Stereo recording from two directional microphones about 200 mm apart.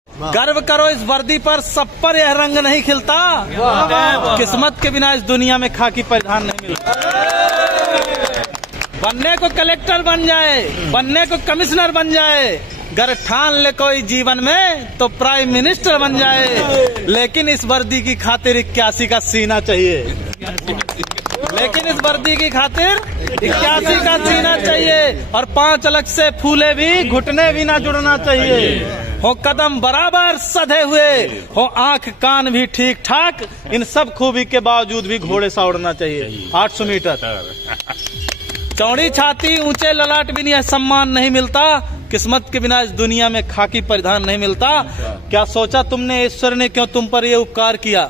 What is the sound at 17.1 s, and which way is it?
A man's voice, 10° left (ahead or behind).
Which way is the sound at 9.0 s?
10° left (ahead or behind).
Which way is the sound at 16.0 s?
10° left (ahead or behind).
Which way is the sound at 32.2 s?
10° left (ahead or behind).